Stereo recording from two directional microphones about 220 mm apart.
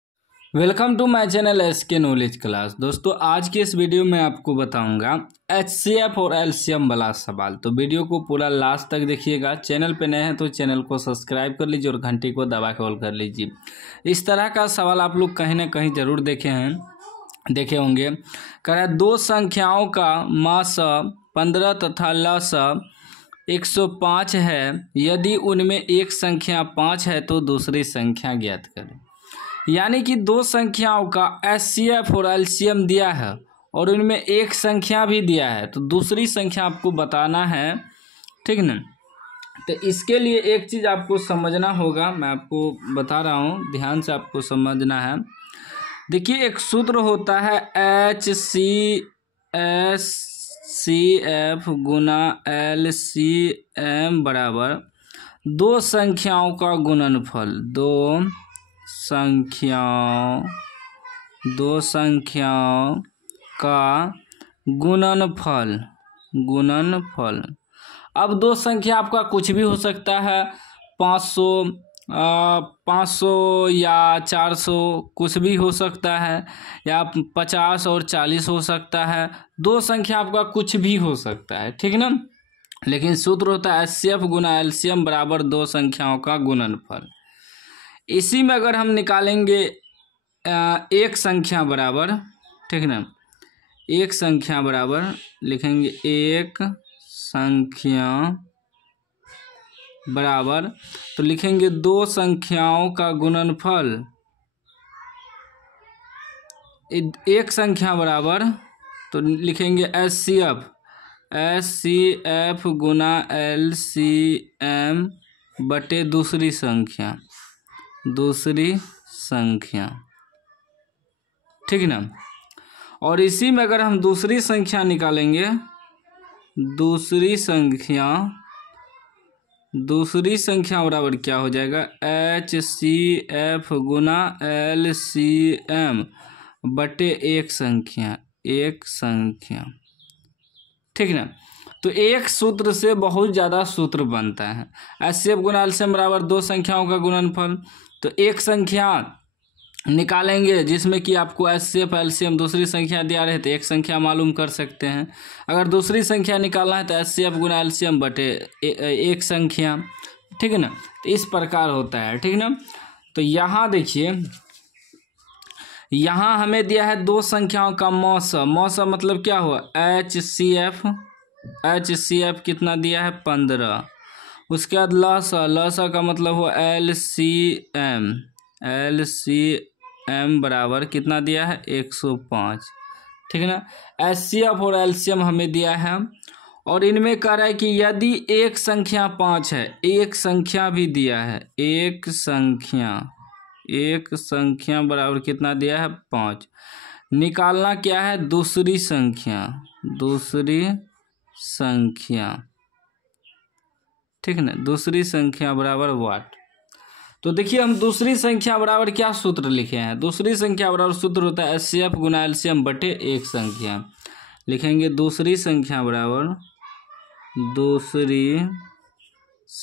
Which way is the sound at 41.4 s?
45° left (ahead or behind).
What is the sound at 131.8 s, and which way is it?
Speech, 40° left (ahead or behind).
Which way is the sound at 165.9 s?
40° left (ahead or behind).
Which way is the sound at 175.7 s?
45° left (ahead or behind).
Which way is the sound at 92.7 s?
50° left (ahead or behind).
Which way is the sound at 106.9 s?
45° left (ahead or behind).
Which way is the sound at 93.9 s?
45° left (ahead or behind).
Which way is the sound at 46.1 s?
45° left (ahead or behind).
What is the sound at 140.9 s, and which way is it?
Speech, 40° left (ahead or behind).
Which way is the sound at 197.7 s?
45° left (ahead or behind).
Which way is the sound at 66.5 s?
45° left (ahead or behind).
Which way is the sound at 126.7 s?
45° left (ahead or behind).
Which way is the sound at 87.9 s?
45° left (ahead or behind).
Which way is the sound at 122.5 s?
30° left (ahead or behind).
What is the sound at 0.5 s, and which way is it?
A man's voice, 25° left (ahead or behind).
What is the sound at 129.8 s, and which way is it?
Speech, 45° left (ahead or behind).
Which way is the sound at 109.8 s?
45° left (ahead or behind).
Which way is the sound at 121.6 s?
45° left (ahead or behind).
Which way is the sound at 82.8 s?
45° left (ahead or behind).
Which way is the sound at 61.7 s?
45° left (ahead or behind).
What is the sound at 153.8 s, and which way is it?
Speech, 40° left (ahead or behind).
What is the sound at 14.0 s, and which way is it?
Speech, 40° left (ahead or behind).